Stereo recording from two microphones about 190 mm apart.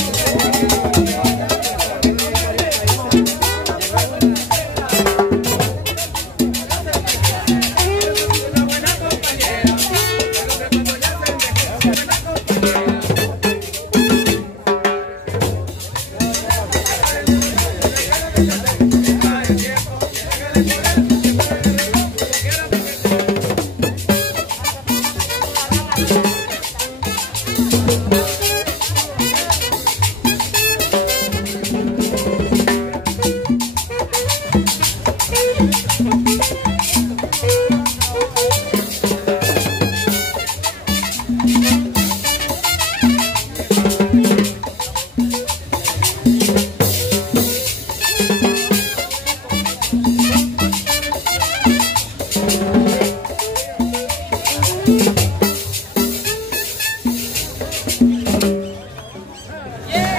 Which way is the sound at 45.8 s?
40° left (ahead or behind).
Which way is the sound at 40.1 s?
50° left (ahead or behind).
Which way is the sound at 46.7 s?
55° left (ahead or behind).